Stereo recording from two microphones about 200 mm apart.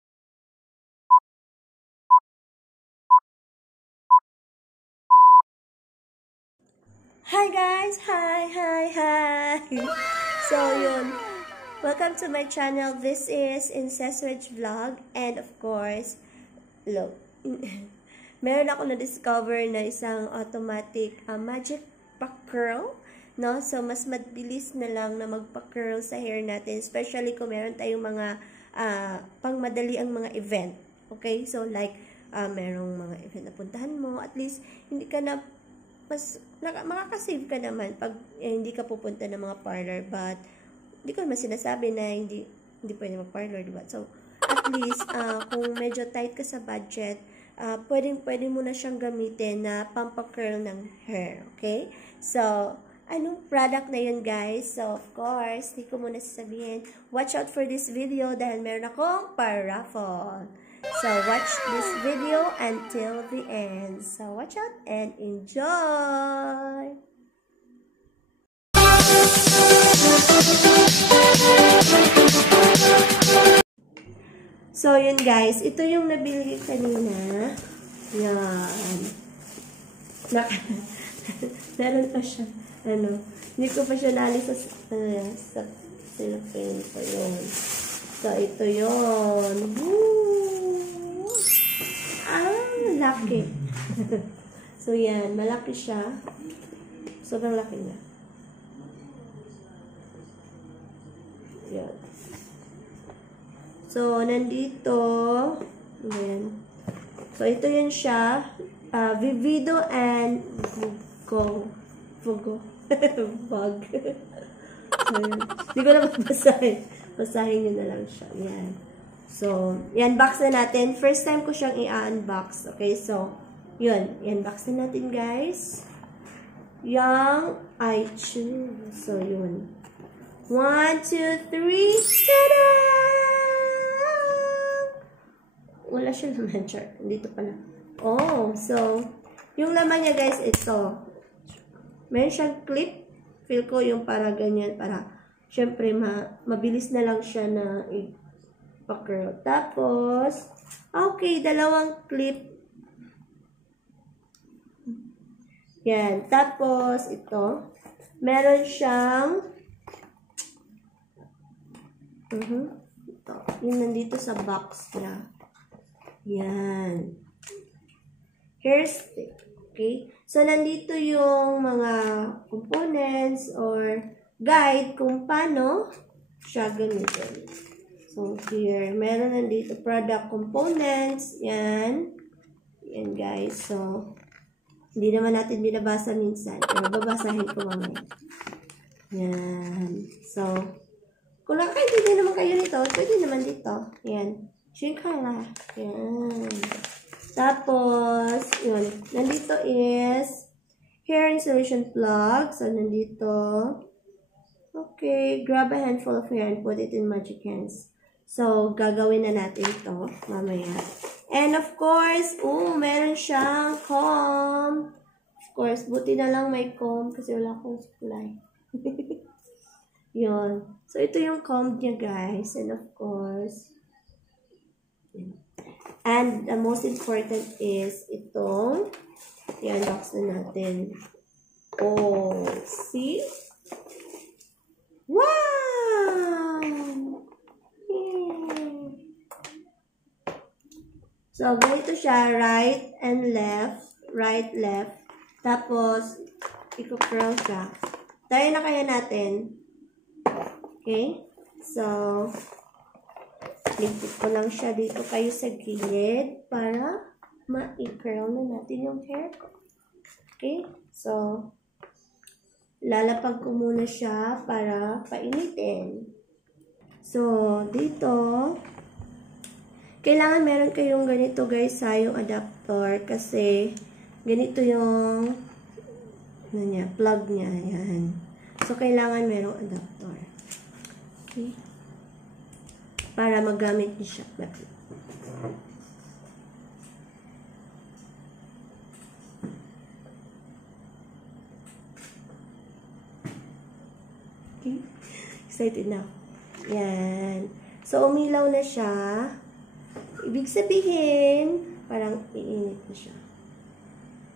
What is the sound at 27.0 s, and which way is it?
A woman's voice, 10° left (ahead or behind).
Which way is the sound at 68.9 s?
Centre (ahead or behind).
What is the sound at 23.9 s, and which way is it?
A woman's voice, 65° left (ahead or behind).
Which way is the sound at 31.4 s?
10° left (ahead or behind).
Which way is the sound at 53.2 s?
10° left (ahead or behind).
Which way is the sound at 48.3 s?
70° left (ahead or behind).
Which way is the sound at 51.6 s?
65° left (ahead or behind).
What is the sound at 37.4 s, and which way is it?
A woman's voice, 60° left (ahead or behind).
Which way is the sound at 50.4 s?
60° left (ahead or behind).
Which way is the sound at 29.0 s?
15° left (ahead or behind).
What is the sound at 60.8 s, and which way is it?
A child's voice, centre (ahead or behind).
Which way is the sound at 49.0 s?
15° left (ahead or behind).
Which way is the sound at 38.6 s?
15° left (ahead or behind).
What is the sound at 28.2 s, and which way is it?
A woman's voice, 60° left (ahead or behind).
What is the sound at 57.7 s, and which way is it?
Speech, 10° left (ahead or behind).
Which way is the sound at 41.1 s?
60° left (ahead or behind).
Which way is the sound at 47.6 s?
60° left (ahead or behind).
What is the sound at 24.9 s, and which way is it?
A woman's voice, 15° left (ahead or behind).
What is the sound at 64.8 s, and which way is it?
Speech, 15° left (ahead or behind).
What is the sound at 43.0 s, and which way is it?
A woman's voice, 10° left (ahead or behind).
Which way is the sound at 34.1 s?
15° left (ahead or behind).